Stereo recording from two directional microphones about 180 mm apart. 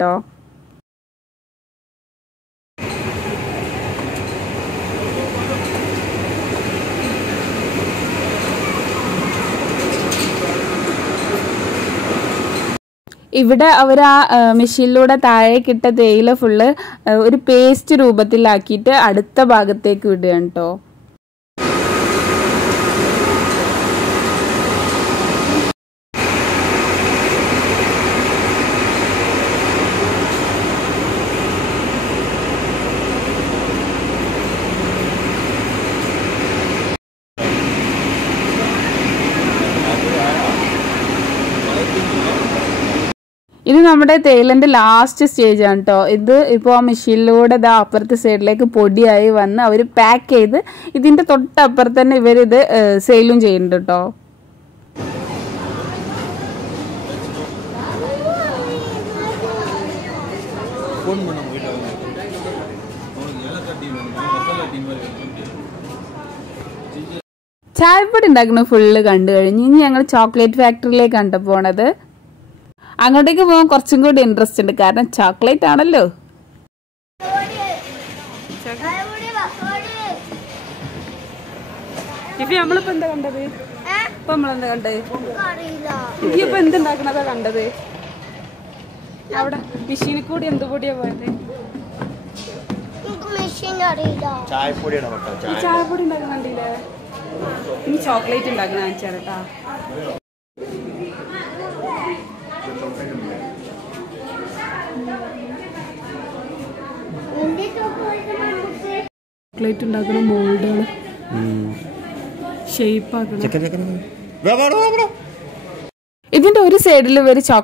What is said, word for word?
കേട്ടോ. ഇവിടെ അവർ ആ മെഷീനിലൂടെ താഴേക്കിട്ട തേയില ഫുള്ള് ഒരു പേസ്റ്റ് രൂപത്തിലാക്കിയിട്ട് അടുത്ത ഭാഗത്തേക്ക് വിടുകയാണ് കേട്ടോ. ഇത് നമ്മുടെ തേയിലൻ്റെ ലാസ്റ്റ് സ്റ്റേജ് ആണ് കേട്ടോ. ഇത് ഇപ്പോൾ ആ മെഷീനിലൂടെ ഇതാ അപ്പുറത്തെ സൈഡിലേക്ക് പൊടിയായി വന്ന് അവർ പാക്ക് ചെയ്ത് ഇതിൻ്റെ തൊട്ടപ്പുറത്ത് തന്നെ ഇവരിത് സെയിലും ചെയ്യുന്നുണ്ട് കേട്ടോ. ചായപ്പൊടി ഉണ്ടാക്കുന്ന ഫുള്ള് കണ്ടു കഴിഞ്ഞ് ഇനി ഞങ്ങൾ ചോക്ലേറ്റ് ഫാക്ടറിയിലേക്കാണ് കേട്ടോ പോണത്. അങ്ങോട്ടേക്ക് പോകാൻ കുറച്ചും കൂടി ഇൻട്രസ്റ്റ് ഉണ്ട്, കാരണം ചോക്ലേറ്റ് ആണല്ലോ. നമ്മളിപ്പോ എന്താ കണ്ടത്? ഇപ്പൊ നമ്മളെന്താ കണ്ടത്? ഇപ്പൊ എന്തുണ്ടാക്കണതാ കണ്ടത്? അവിടെ മെഷീനിൽ കൂടി എന്ത് പൊടിയാ പോയത്? ചായപ്പൊടി ഉണ്ടാക്കുന്ന കണ്ടില്ലേ? ഇനി ചോക്ലേറ്റ് ഉണ്ടാക്കുന്ന കാണിച്ചാട്ടാ. ചോക്ലേറ്റ് ഉണ്ടാക്കുന്ന മോൾഡുകൾ ഷേപ്പ് ആക്കണം. ഇതിന്റെ ഒരു സൈഡിൽ ഇവര്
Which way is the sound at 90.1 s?
15° left (ahead or behind).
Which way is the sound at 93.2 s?
25° right (ahead or behind).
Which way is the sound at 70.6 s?
25° left (ahead or behind).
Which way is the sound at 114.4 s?
55° right (ahead or behind).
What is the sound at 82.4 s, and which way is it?
Speech, centre (ahead or behind).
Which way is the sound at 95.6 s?
20° left (ahead or behind).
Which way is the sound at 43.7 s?
20° left (ahead or behind).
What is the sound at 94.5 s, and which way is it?
Speech, 5° right (ahead or behind).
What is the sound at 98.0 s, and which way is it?
A woman's voice, 10° left (ahead or behind).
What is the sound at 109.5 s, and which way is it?
Speech, 15° left (ahead or behind).